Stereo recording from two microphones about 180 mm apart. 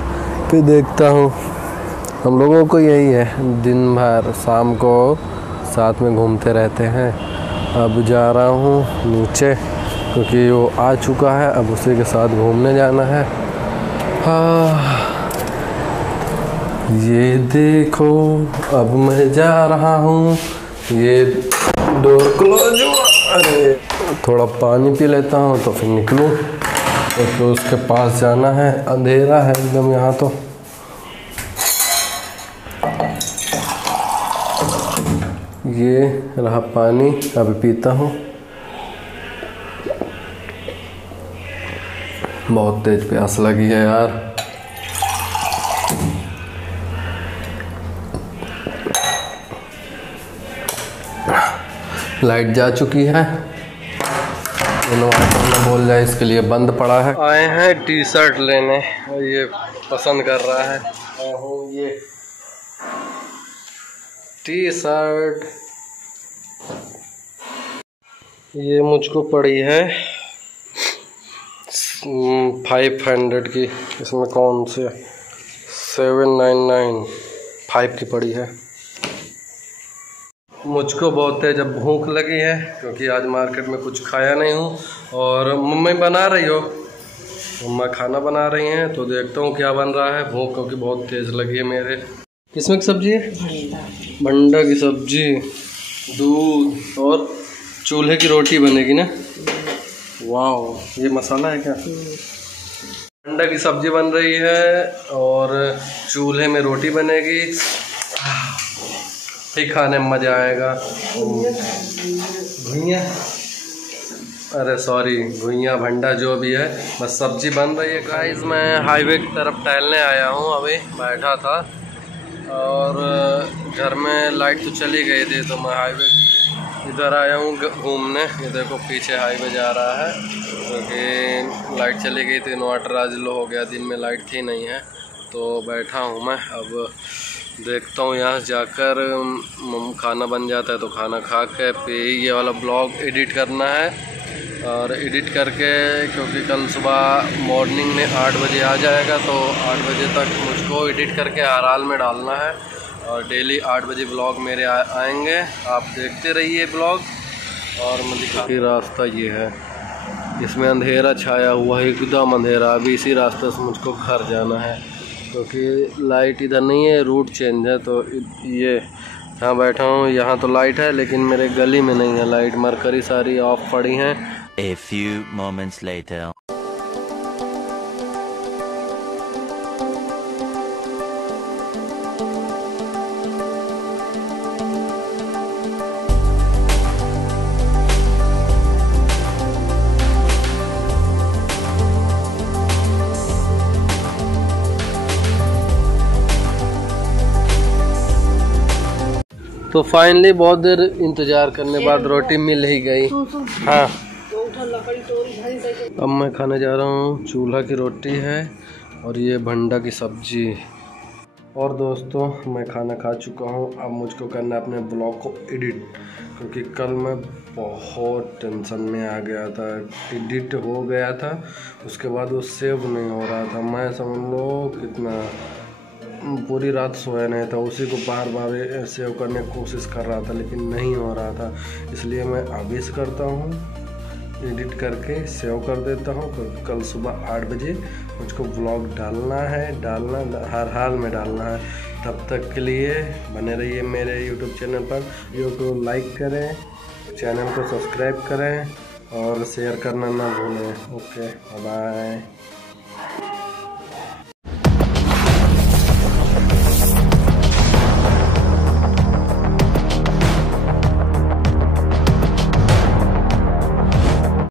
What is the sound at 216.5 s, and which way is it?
Speech, 5° right (ahead or behind).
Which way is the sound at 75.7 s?
Centre (ahead or behind).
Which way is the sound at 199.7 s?
10° right (ahead or behind).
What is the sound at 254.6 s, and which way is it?
Music, centre (ahead or behind).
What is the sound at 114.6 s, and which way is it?
Speech, 5° right (ahead or behind).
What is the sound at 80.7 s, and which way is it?
A man's voice, 5° right (ahead or behind).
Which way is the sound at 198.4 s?
Centre (ahead or behind).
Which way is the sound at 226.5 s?
5° right (ahead or behind).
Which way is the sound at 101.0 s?
10° left (ahead or behind).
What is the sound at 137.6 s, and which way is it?
Speech, 10° right (ahead or behind).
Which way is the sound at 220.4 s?
5° right (ahead or behind).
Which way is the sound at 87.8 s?
10° right (ahead or behind).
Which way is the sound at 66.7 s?
25° right (ahead or behind).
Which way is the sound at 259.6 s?
Centre (ahead or behind).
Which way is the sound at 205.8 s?
5° right (ahead or behind).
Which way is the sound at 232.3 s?
5° right (ahead or behind).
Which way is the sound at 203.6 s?
10° right (ahead or behind).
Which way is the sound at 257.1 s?
Centre (ahead or behind).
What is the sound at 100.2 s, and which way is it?
Speech, 5° right (ahead or behind).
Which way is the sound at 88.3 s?
10° right (ahead or behind).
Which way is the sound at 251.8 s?
Centre (ahead or behind).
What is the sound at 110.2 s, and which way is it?
Speech, 5° right (ahead or behind).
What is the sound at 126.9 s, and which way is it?
Speech, 15° right (ahead or behind).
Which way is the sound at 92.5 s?
5° left (ahead or behind).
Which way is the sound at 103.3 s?
5° right (ahead or behind).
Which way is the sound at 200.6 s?
25° right (ahead or behind).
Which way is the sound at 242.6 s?
10° right (ahead or behind).